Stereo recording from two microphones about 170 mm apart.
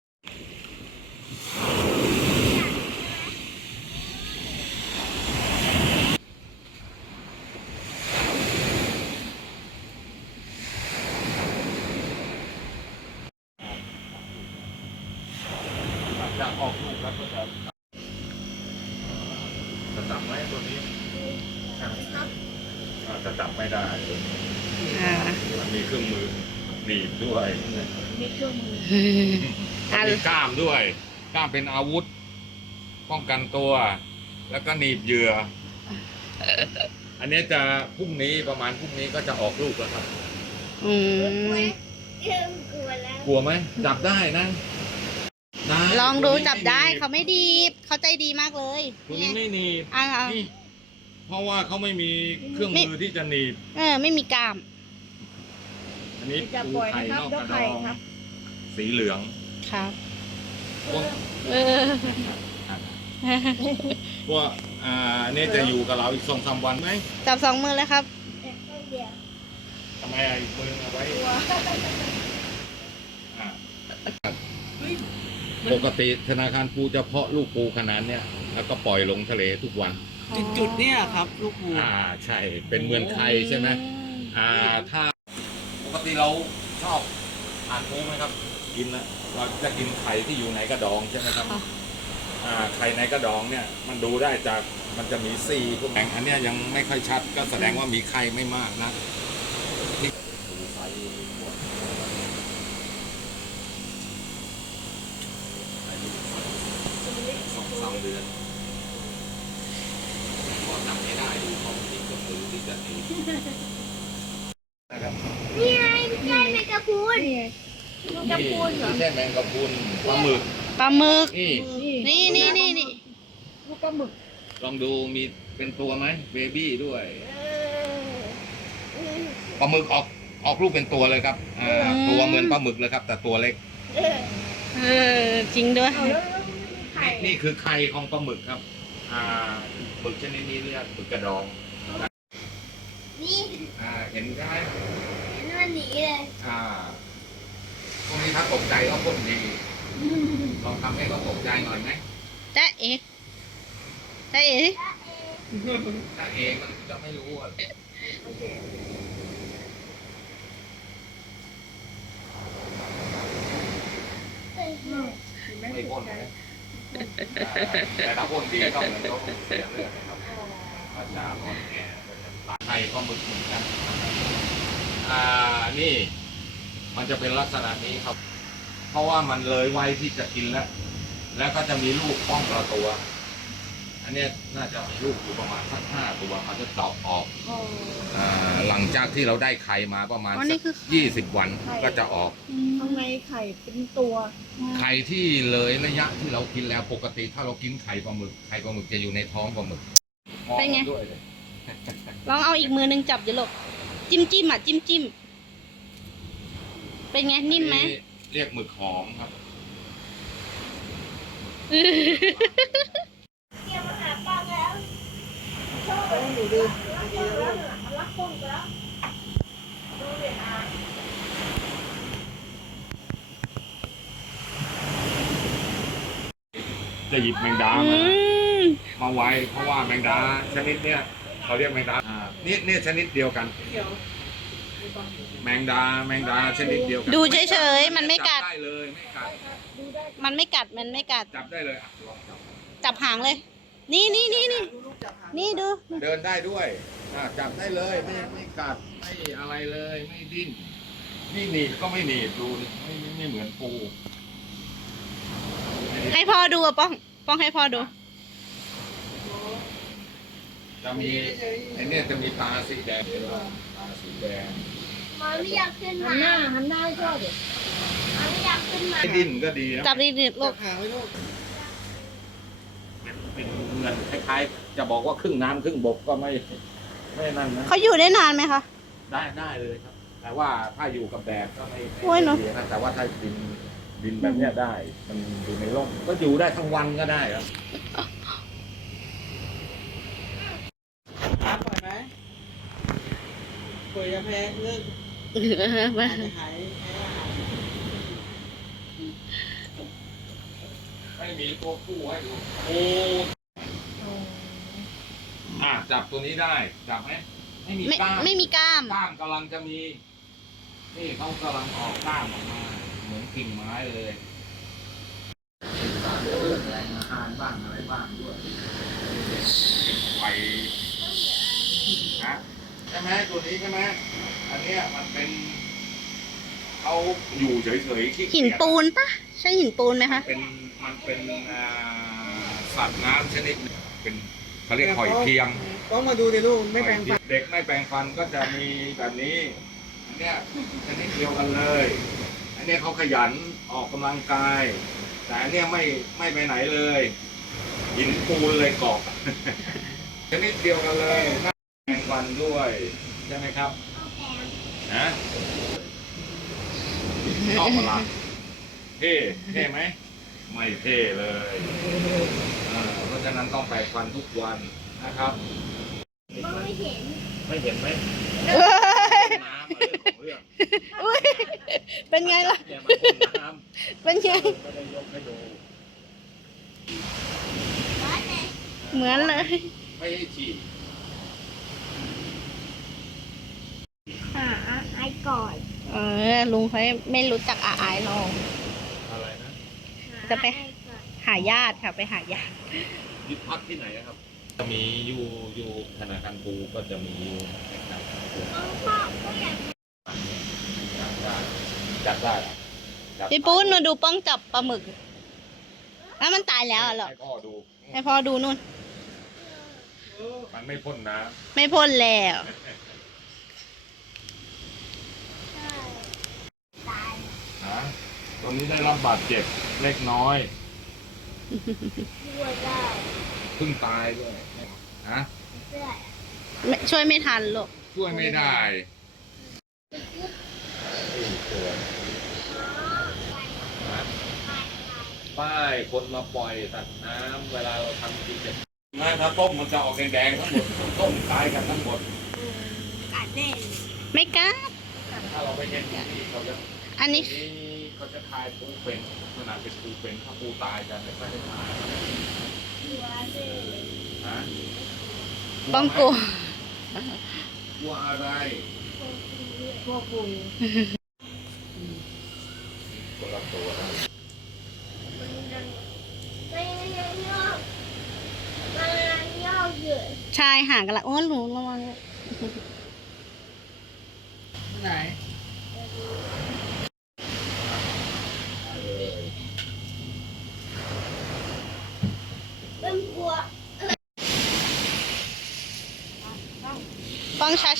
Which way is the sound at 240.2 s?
5° left (ahead or behind).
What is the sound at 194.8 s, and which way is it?
Speech, 65° left (ahead or behind).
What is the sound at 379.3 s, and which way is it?
Speech, centre (ahead or behind).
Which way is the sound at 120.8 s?
5° left (ahead or behind).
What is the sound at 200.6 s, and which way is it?
Speech, 10° right (ahead or behind).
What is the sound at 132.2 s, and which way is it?
Speech, 85° left.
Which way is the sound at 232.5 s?
20° left (ahead or behind).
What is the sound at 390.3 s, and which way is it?
Speech, 15° left (ahead or behind).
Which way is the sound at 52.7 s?
10° left (ahead or behind).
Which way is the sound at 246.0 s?
55° right (ahead or behind).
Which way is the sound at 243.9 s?
10° left (ahead or behind).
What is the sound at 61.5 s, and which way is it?
Speech, 5° right (ahead or behind).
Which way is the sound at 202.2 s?
15° right (ahead or behind).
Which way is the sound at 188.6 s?
70° left (ahead or behind).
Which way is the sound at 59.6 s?
5° left (ahead or behind).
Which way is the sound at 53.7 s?
10° left (ahead or behind).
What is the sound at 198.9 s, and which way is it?
Speech, 65° left (ahead or behind).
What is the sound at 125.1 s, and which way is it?
Speech, 45° left (ahead or behind).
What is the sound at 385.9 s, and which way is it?
Speech, 5° left (ahead or behind).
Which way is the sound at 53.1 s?
30° left (ahead or behind).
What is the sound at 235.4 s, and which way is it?
Speech, 15° left (ahead or behind).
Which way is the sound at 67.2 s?
10° left (ahead or behind).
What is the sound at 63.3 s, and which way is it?
Speech, 5° right (ahead or behind).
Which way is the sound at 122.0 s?
15° left (ahead or behind).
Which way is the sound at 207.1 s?
10° right (ahead or behind).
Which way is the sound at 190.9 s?
75° left (ahead or behind).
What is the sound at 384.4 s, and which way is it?
Vehicle, 20° right (ahead or behind).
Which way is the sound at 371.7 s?
30° left (ahead or behind).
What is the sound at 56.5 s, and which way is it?
Speech, 85° left.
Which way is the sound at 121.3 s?
55° left (ahead or behind).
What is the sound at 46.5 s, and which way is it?
A woman's voice, 15° left (ahead or behind).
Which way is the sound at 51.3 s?
40° left (ahead or behind).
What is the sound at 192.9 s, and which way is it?
A woman's voice, 30° right (ahead or behind).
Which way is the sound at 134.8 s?
5° left (ahead or behind).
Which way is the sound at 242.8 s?
Centre (ahead or behind).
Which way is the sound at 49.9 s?
10° left (ahead or behind).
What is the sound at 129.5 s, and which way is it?
A man's voice, 70° left (ahead or behind).